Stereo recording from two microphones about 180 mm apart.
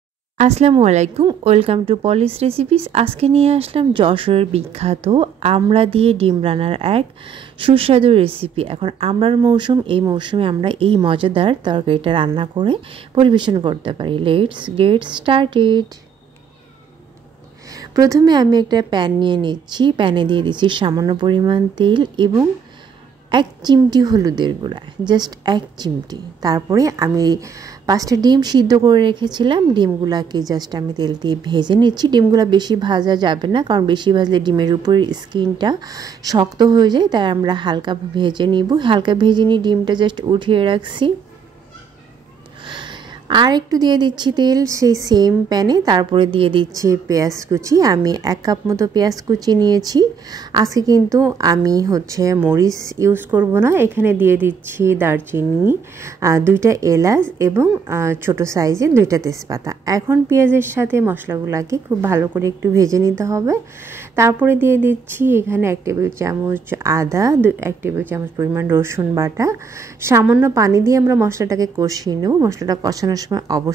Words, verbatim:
আসসালামু আলাইকুম, welcome to পলিস recipes. আজকে নিয়ে আসলাম যশোরের বিখ্যাত আমড়া দিয়ে ডিম রান্নার এক সুস্বাদু রেসিপি। এখন আমড়ার মৌসুম, এই মৌসুমে আমরা এই মজাদার তরকারিটা রান্না করে পরিবেশন করতে পারি। Let's get started. প্রথমে আমি একটা প্যান নিয়ে নিচ্ছি। প্যানে দিয়ে দিচ্ছি সামান্য পরিমাণ তেল এবং এক চিমটি হলুদের গুঁড়া, জাস্ট এক চিমটি। তারপরে আমি পাঁচটা ডিম সিদ্ধ করে রেখেছিলাম, ডিমগুলোকে জাস্ট আমি তেল দিয়ে ভেজে নিচ্ছি। ডিমগুলো বেশি ভাজা যাবে না, কারণ বেশি ভাজলে ডিমের উপরের স্কিনটা শক্ত হয়ে যায়, তাই আমরা হালকা ভেজে নিব। হালকা ভেজে নিয়ে ডিমটা জাস্ট উঠিয়ে রাখছি। আর একটু দিয়ে দিচ্ছি তেল সেই সেম প্যানে। তারপরে দিয়ে দিচ্ছি পেঁয়াজ কুচি। আমি এক কাপ মতো পেঁয়াজ কুচি নিয়েছি। আজকে কিন্তু আমি হচ্ছে মরিচ ইউজ করব না। এখানে দিয়ে দিচ্ছি দারচিনি, দুইটা এলাচ এবং ছোট সাইজের দুইটা তেজপাতা। এখন পেঁয়াজের সাথে মশলাগুলোকে খুব ভালো করে একটু ভেজে নিতে হবে। তারপরে দিয়ে দিচ্ছি এখানে এক টেবিল চামচ আদা, এক টেবিল চামচ পরিমাণ রসুন বাটা। সামান্য পানি দিয়ে আমরা মশলাটাকে কষিয়ে নেব। মশলাটা কষানোর সময় অবশ্যই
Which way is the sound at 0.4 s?
35° right (ahead or behind).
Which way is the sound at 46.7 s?
15° right (ahead or behind).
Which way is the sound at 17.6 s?
20° right (ahead or behind).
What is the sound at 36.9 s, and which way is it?
A woman's voice, 25° right (ahead or behind).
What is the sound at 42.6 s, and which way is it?
A woman's voice, 25° right (ahead or behind).